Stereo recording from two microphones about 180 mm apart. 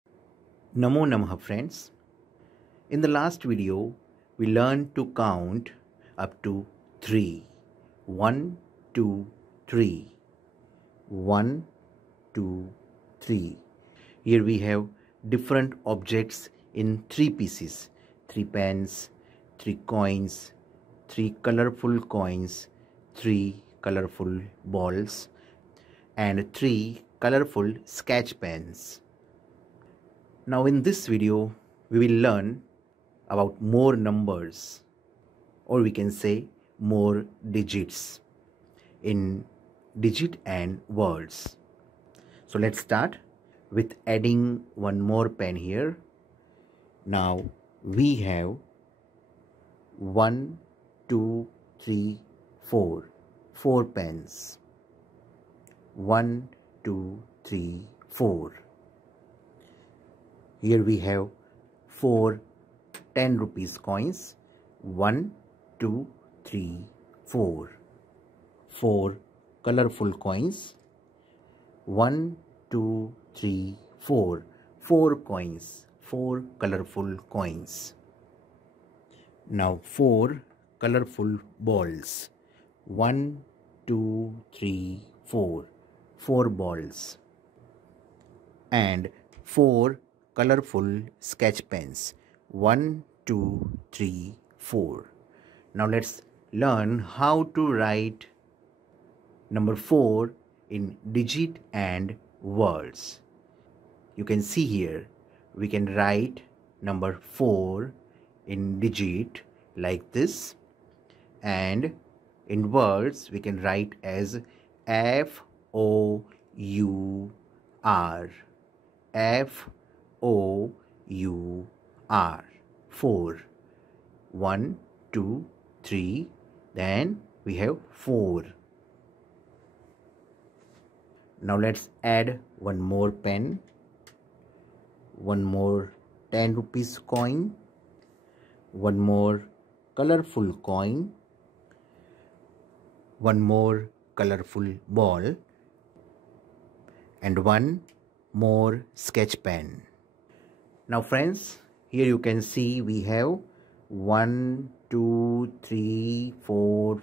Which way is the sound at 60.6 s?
20° left (ahead or behind).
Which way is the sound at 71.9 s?
20° left (ahead or behind).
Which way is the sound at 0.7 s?
Centre (ahead or behind).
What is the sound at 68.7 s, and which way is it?
Speech, 30° left (ahead or behind).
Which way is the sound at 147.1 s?
55° right (ahead or behind).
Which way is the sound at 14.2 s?
5° left (ahead or behind).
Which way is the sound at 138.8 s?
25° left (ahead or behind).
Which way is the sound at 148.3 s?
75° right (ahead or behind).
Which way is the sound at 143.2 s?
75° right (ahead or behind).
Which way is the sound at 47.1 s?
35° left (ahead or behind).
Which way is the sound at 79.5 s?
45° left (ahead or behind).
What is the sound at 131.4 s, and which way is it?
Speech, 10° left (ahead or behind).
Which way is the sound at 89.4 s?
55° right (ahead or behind).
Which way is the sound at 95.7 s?
10° right (ahead or behind).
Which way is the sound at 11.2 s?
20° left (ahead or behind).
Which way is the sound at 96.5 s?
5° left (ahead or behind).